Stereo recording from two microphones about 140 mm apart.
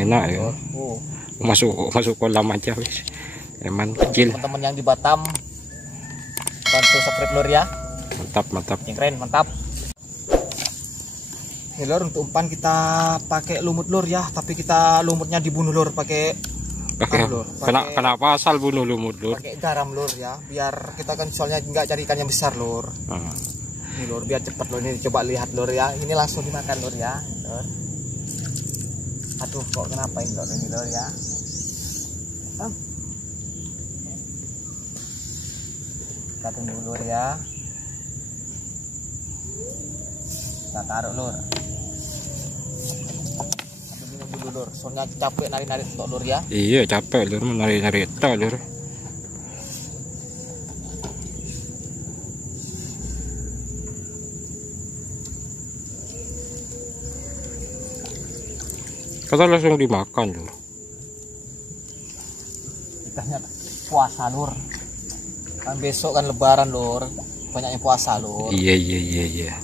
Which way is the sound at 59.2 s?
5° right (ahead or behind).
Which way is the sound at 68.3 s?
5° right (ahead or behind).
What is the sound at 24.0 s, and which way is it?
Speech, 15° right (ahead or behind).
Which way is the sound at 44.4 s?
20° right (ahead or behind).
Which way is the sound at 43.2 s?
Centre (ahead or behind).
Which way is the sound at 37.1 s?
15° right (ahead or behind).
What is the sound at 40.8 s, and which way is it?
Speech, 15° right (ahead or behind).